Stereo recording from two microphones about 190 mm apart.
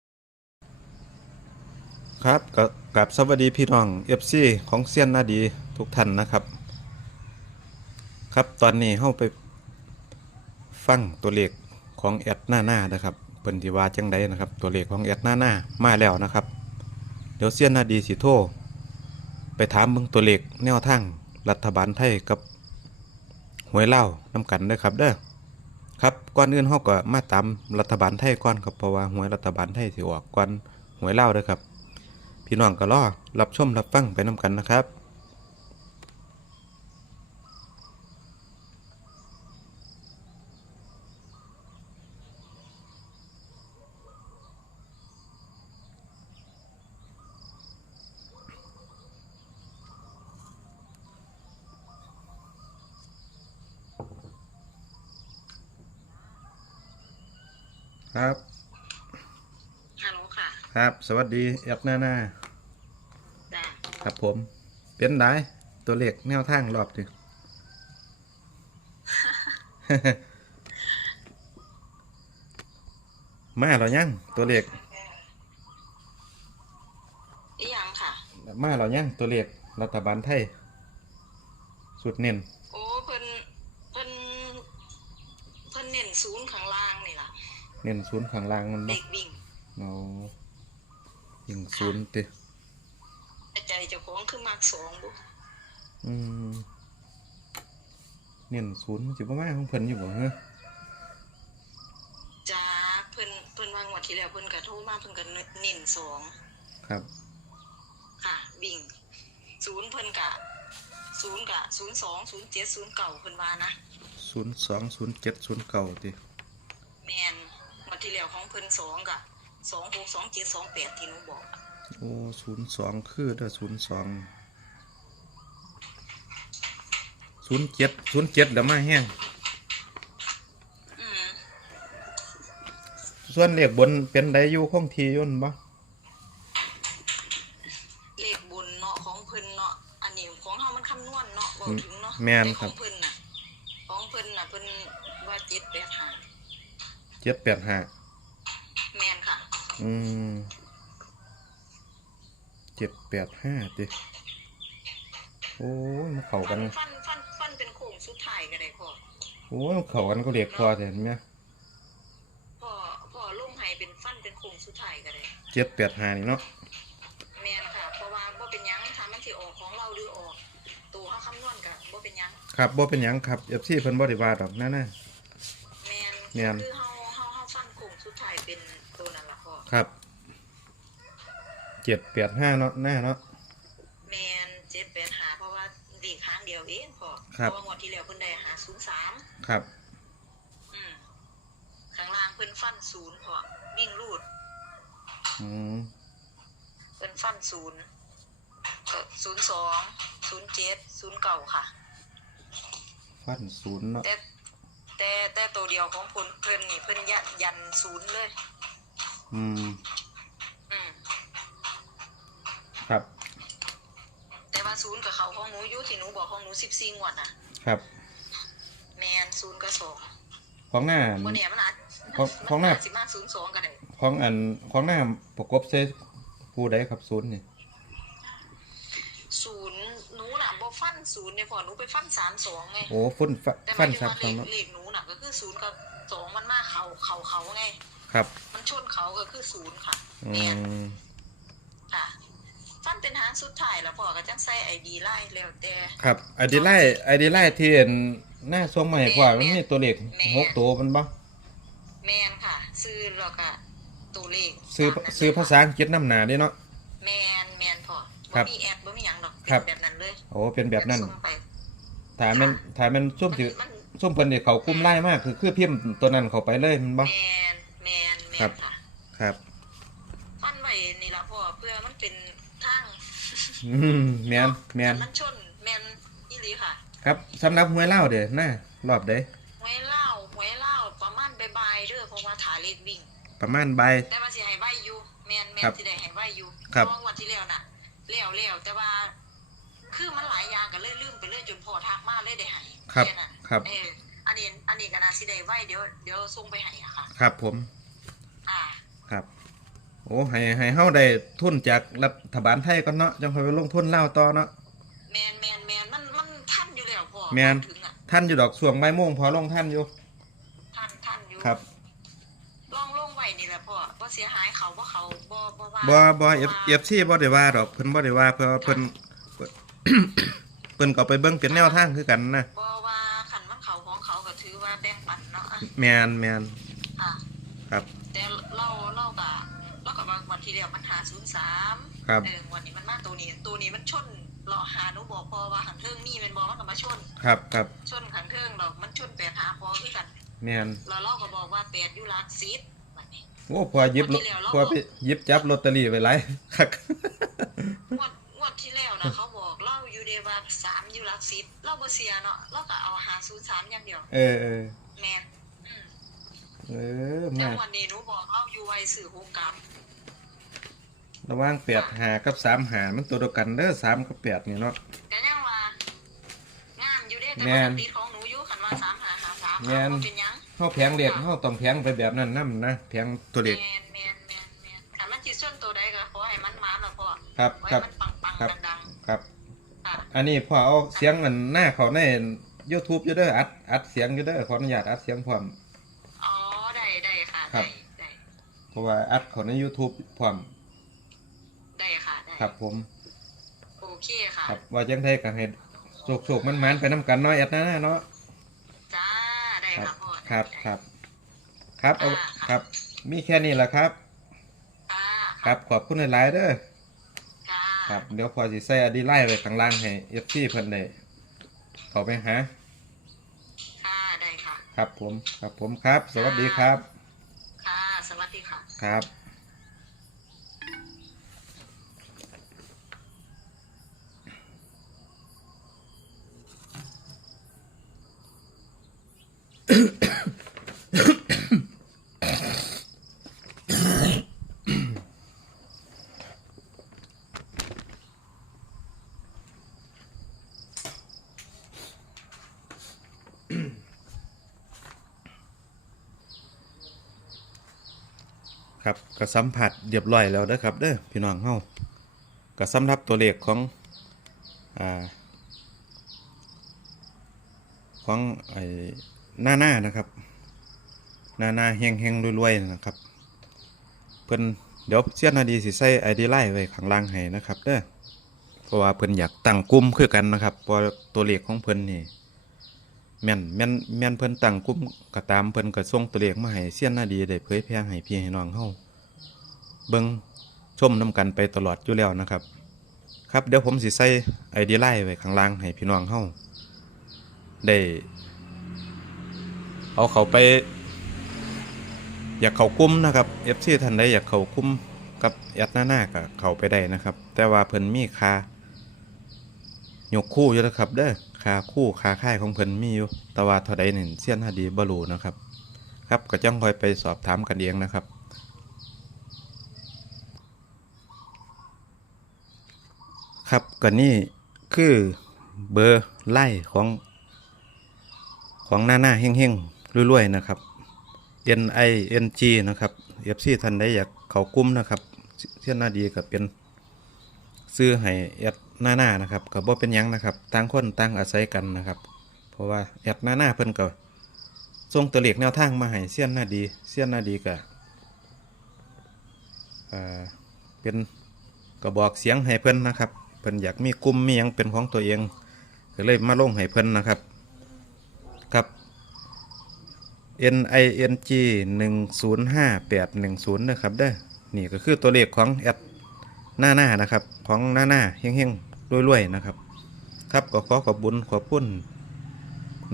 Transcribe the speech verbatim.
ครับกับสวัสดีพี่น้อง เอฟ ซี ของเซียนนาดีทุกท่านนะครับครับตอนนี้เข้าไปฟังตัวเลขของแอดหน้าหน้านะครับเปิ้นที่ว่าจังไดนะครับตัวเลขของแอดหน้าหน้ามาแล้วนะครับเดี๋ยวเซียนนาดีสิโทรไปถามเบิ่งตัวเลขแนวทางรัฐบาลไทยกับหวยเล่านำกันเด้อครับเด้อครับก่อนอื่นเฮาก็มาตามรัฐบาลไทยก่อนครับเพราะว่าหวยรัฐบาลไทยสิออกก่อนหวยเล่าเด้อครับพี่น้องก็รอรับชมรับฟังไปนำกันนะครับครับฮัลโหลค่ะครับสวัสดีแอดหน้าหน้าครับผมเป็นได้ตัวเลขแนวทางรอบดิมาหรอยังตัวเลขอีหยังค่ะมาหรอยังตัวเลขรัฐบาลไทยสุดเน้นโอ้เพิ่นเพิ่นเพิ่นเน้นศูนย์ข้างล่างนี่ล่ะเน้นศูนย์ข้างล่างมันเด็กวิ่งเอายิงศูนย์ติใจเจ้าของคือมากสองบุอืมเน้นศูนย์สิบ่มาของเพิ่นอยู่บ่ฮะจ้าเพิ่นเพิ่นวางงวดที่แล้วเพิ่นก็โทรมาเพิ่นก็เน้นสองครับค่ะวิ่งศูนย์เพิ่นก็ศูนย์ก็ศูนย์สอง ศูนย์เจ็ด ศูนย์เก้าเพิ่นว่านะศูนย์สอง ศูนย์เจ็ด ศูนย์เก้าติแม่นงวดที่แล้วของเพิ่นสองก็สองหก สองเจ็ด สองแปดที่หนูบอกโอ้ศูนย์สองคือเด้อศูนย์สองศูนย์เจ็ดศูนย์เจ็ดเดี๋ยวมาแห้งส่วนเลขบนเป็นได้อยู่คงที่ยุ่นบ่เลขบนเนาะของเพิ่นเนาะอันนี้ของเฮามันคำนวณเนาะบ่ถึงเนาะแม่นครับของเพิ่นน่ะของเพิ่นน่ะเพิ่นว่าเจ็ดแปดห้า เจ็ดแปดห้าแม่นค่ะอืมเจ็ดแปดห้าติโอ้ยมันเข้ากันฟันฟันฟันเป็นโค้งสุดท้ายก็ได้พ่อโอ้ยเข้ากันก็เรียกพอแต่เห็นไหมพ่อพ่อลุ่มให้เป็นฟันเป็นโค้งสุดท้ายก็ได้เจ็ดแปดห้านี่เนาะแม่นค่ะเพราะว่าบ่เป็นหยังถ้ามันสิออกของเราหรือออกตัวเฮาคำนวณก็บ่เป็นหยังครับบ่เป็นหยังครับ เอฟ ซี เพิ่นบ่ได้ว่าดอกนั่นน่ะแม่นแม่นคือเฮาเฮาเฮาฟันโค้งสุดท้ายเป็นตัวนั้นล่ะพ่อครับเจ็ดแปดห้าเนาะหน้าเนาะแมนเจ็ดแปดห้าเพราะว่าเด็กค้างเดียวเองพอเพราะว่างวดที่แล้วเพิ่นได้หาศูนย์สามครับอืมข้างล่างเพิ่นฟันศูนย์พอวิ่งรูดอืมเพิ่นฟันศูนย์ก็ศูนย์สอง ศูนย์เจ็ด ศูนย์เก้าค่ะฟันศูนย์เนาะแต่แต่แต่ตัวเดียวของเพิ่นเพิ่นนี่เพิ่นยันยันศูนย์เลยอืมครับแต่ว่าศูนย์กับเขาของหนูอยู่ที่หนูบอกของหนูสิบสี่งวดน่ะครับแมนศูนย์กับสองของหน้าวันนี้มันอาจของหน้าสิบห้าศูนย์สองกันเลยของอันของหน้าประกบเซผู้ใดครับศูนย์นี่ศูนย์หนูน่ะบ่ฟันศูนย์เนี่ยพอหนูไปฟันสามสองไงโอ้ฟันฟันสามสองเลขหนูน่ะก็คือศูนย์กับสองมันมาเขาเขาเขาไงครับมันชนเขาก็คือศูนย์ค่ะแมนค่ะฟันเป็นหางสุดท้ายแล้วพ่อก็จังใส่ไอดีไล่แล้วแต่ครับไอดีไล่ไอดีไล่ที่เห็นหน้าทรงใหม่กว่ามันมีตัวเลขหกตัวมันบ้างแมนค่ะซื้อแล้วก็ตัวเลขซื้อซื้อภาษาอังกฤษน้ำหนาด้วยเนาะแมนแมนพ่อบ่มีแอดบ่มีหยังดอกเป็นแบบนั้นเลยโอ้เป็นแบบนั้นถ้ามันถ้ามันซุ่มถือซุ่มเพิ่นนี่เขากุ้มไล่มากคือคือพิมพ์ตัวนั้นเข้าไปเลยมันบ้างแมนแมนแมนค่ะครับฟันไว้นี่ล่ะพ่อเพื่อมันเป็นทางอืมแมนแมนมันชนแมนอีหลีค่ะครับสำหรับหวยเล่าเด้อน่ารอบเด้หวยเล่าหวยเล่าประมาณบ่ายๆเด้อเพราะว่าถาเลขวิ่งประมาณบ่ายแต่ว่าสิให้ใบอยู่แมนแมนสิได้ให้ใบอยู่เพราะวันที่แล้วน่ะแล้วแล้วแต่ว่าคือมันหลายอย่างก็เลยลืมไปเลยจนพอทักมาเลยได้ให้แค่นั้นครับเอออันนี้อันนี้ก็น่าสิได้ใบเดี๋ยวเดี๋ยวส่งไปให้อ่ะค่ะครับผมอ่าครับ โอ้ให้ให้เฮาได้ทุนจากรัฐบาลไทยก่อนเนาะจังค่อยไปลงทุนลาวต่อเนาะแม่นแม่นแม่นมันมันทันอยู่แล้วพ่อแม่นทันอยู่ดอกช่วงบ่ายโมงพอลงทันอยู่ทันทันอยู่ครับลองลงไว้นี่แหละพ่อบ่เสียหายเขาบ่เขาบ่บ่ว่าบ่บ่ เอฟ ซี บ่ได้ว่าดอกเพิ่นบ่ได้ว่าเพิ่นเพิ่นเพิ่นก็ไปเบิ่งเป็นแนวทางคือกันนะบ่ว่าคันมันเขาของเขาก็ถือว่าแบ่งปันเนาะแม่นแม่นอ่าครับแต่เราเราก็เราก็ว่าวันที่แล้วมันห้าศูนย์สามครับเออวันนี้มันมาตัวนี้ตัวนี้มันชนรอหาหนูบอกพอว่าหันเทิงนี่แม่นบ่มันก็มาชนครับครับชนขันเทิงดอกมันชนแปดหาพอคือกันแม่นแล้วเราก็บอกว่าแปดอยู่หลักสิบบัดนี้โอ้พอหยิบพอไปหยิบจับลอตเตอรี่ไว้หลายคักงวดงวดที่แล้วนะเขาบอกเล่าอยู่เดว่าสามอยู่หลักสิบเราบ่เสียเนาะเราก็เอาห้าศูนย์สามอย่างเดียวเออๆแม่นอืมเออมาวันนี้หนูบอกเล่าอยู่ไว้ซื้อหกกับระหว่างแปดหากับสามหามันตัวเดียวกันเด้อสามกับแปดนี่เนาะแต่ยังว่างามอยู่เด้แต่ว่าติดของหนูอยู่คันว่าสามหาหาสามเฮาเป็นหยังเฮาแพงเด็ดเฮาต้องแพงไปแบบนั้นนำนะแพงตัวเด็ดแม่นแม่นแม่นแม่นคันมันสิส่วนตัวใดก็ขอให้มันมาล่ะพ่อครับครับครับครับอันนี้พ่อเอาเสียงอันหน้าเขาใน YouTube อยู่เด้ออัดอัดเสียงอยู่เด้อขออนุญาตอัดเสียงพร้อมอ๋อได้ได้ค่ะได้ได้เพราะว่าอัดเขาใน YouTube พร้อมได้ค่ะได้ครับผมโอเคค่ะครับว่าจังได๋ก็ให้โชคๆมันๆไปนำกันเนาะแอดนะเนาะจ้าได้ค่ะพ่อครับครับครับเอาครับมีแค่นี้ล่ะครับครับขอบคุณหลายๆเด้อครับเดี๋ยวพอสิใส่อดีไล่ไว้ข้างล่างให้ เอฟ ซี เพิ่นได้เข้าไปหาค่ะได้ค่ะครับผมครับผมครับสวัสดีครับค่ะสวัสดีค่ะครับครับก็สัมผัสเรียบร้อยแล้วนะครับเด้อพี่น้องเฮาก็สำหรับตัวเลขของอ่าของไอ้หน้าหน้านะครับหน้าหน้าแห้งๆรวยๆนะครับเพิ่นเดี๋ยวเสี้ยนนาดีสิใส่ ไอ ดี ไลน์ไว้ข้างล่างให้นะครับเด้อเพราะว่าเพิ่นอยากตั้งกลุ่มคือกันนะครับเพราะตัวเลขของเพิ่นนี่แม่นแม่นแม่นเพิ่นตั้งกลุ่มก็ตามเพิ่นก็ส่งตัวเลขมาให้เสี้ยนนาดีได้เผยแพร่ให้พี่ให้น้องเฮาเบิ่งชมนำกันไปตลอดอยู่แล้วนะครับครับเดี๋ยวผมสิใส่ ไอ ดี ไลน์ไว้ข้างล่างให้พี่น้องเฮาได้เอาเขาไปอยากเข้ากลุ่มนะครับ เอฟ ซี ท่านใดอยากเข้ากลุ่มกับแอดหน้าหน้าก็เข้าไปได้นะครับแต่ว่าเพิ่นมีค่ายกคู่อยู่นะครับเด้อค่าคู่ค่าค่ายของเพิ่นมีอยู่แต่ว่าเท่าใดนี่เสี้ยนหาดีบ่รู้นะครับครับก็จังค่อยไปสอบถามกันเองนะครับครับก็นี่คือเบอร์ไล่ของของหน้าหน้าเฮงๆรวยๆนะครับ เอ็น ไอ เอ็น จี นะครับ เอฟ ซี ท่านใดอยากเข้ากลุ่มนะครับเสี้ยนหาดีก็เป็นซื้อให้แอดหน้าหน้านะครับก็บ่เป็นหยังนะครับต่างคนต่างอาศัยกันนะครับเพราะว่าแอดหน้าหน้าเพิ่นก็ส่งตัวเลขแนวทางมาให้เสี้ยนหน้าดีเสี้ยนหน้าดีก็อ่าเป็นกระบอกเสียงให้เพิ่นนะครับเพิ่นอยากมีกลุ่มมีหยังเป็นของตัวเองก็เลยมาลงให้เพิ่นนะครับครับ เอ็น ไอ เอ็น จี หนึ่ง ศูนย์ ห้า แปด หนึ่ง ศูนย์นะครับเด้อนี่ก็คือตัวเลขของแอดหน้าหน้านะครับของหน้าหน้าเฮงๆรวยๆนะครับครับก็ขอขอบบุญขอบคุณ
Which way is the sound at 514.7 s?
45° right (ahead or behind).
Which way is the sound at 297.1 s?
60° right (ahead or behind).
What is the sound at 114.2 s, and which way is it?
Speech, 60° right (ahead or behind).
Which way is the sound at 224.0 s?
45° right (ahead or behind).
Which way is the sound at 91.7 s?
30° right (ahead or behind).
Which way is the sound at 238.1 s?
50° right (ahead or behind).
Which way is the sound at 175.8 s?
30° right (ahead or behind).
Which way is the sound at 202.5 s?
25° right (ahead or behind).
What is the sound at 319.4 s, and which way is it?
Speech, 55° right (ahead or behind).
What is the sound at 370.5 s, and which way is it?
Speech, 55° right (ahead or behind).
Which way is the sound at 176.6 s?
35° right (ahead or behind).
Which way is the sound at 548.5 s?
40° right (ahead or behind).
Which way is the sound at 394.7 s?
55° right (ahead or behind).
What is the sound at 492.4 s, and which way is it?
Speech, 35° right (ahead or behind).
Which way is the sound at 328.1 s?
25° right (ahead or behind).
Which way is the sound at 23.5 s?
40° right (ahead or behind).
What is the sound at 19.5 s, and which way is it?
A man's voice, 35° right (ahead or behind).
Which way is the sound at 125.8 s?
30° right (ahead or behind).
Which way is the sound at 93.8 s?
30° right (ahead or behind).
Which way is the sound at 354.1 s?
55° right (ahead or behind).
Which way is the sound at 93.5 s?
30° right (ahead or behind).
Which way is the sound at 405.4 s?
55° right (ahead or behind).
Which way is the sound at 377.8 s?
30° right (ahead or behind).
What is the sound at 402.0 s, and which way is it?
Speech, 25° right (ahead or behind).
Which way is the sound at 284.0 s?
25° right (ahead or behind).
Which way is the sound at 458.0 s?
35° right (ahead or behind).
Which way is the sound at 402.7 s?
30° right (ahead or behind).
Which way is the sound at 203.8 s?
45° right (ahead or behind).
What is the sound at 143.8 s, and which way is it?
Bird, 30° right (ahead or behind).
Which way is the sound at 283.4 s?
60° right (ahead or behind).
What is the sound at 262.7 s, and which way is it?
Speech, 45° right (ahead or behind).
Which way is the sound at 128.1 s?
55° right (ahead or behind).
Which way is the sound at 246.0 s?
45° right (ahead or behind).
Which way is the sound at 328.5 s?
25° right (ahead or behind).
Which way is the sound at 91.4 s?
50° right (ahead or behind).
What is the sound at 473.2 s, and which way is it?
Speech, 40° right (ahead or behind).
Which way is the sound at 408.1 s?
55° right (ahead or behind).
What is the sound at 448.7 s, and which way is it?
Speech, 45° right (ahead or behind).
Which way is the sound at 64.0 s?
55° right (ahead or behind).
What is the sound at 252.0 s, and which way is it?
A woman's voice, 25° right (ahead or behind).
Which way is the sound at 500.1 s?
40° right (ahead or behind).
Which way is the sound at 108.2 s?
30° right (ahead or behind).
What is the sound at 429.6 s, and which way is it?
Cough, 55° right (ahead or behind).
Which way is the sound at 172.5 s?
50° right (ahead or behind).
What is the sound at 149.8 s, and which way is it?
Speech, 50° right (ahead or behind).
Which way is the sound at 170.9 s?
35° right (ahead or behind).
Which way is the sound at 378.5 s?
30° right (ahead or behind).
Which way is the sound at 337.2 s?
60° right (ahead or behind).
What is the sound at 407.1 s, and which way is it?
Cricket, 30° right (ahead or behind).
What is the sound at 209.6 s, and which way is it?
Music, 25° right (ahead or behind).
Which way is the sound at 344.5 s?
50° right (ahead or behind).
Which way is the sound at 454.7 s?
40° right (ahead or behind).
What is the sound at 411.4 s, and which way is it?
Cricket, 25° right (ahead or behind).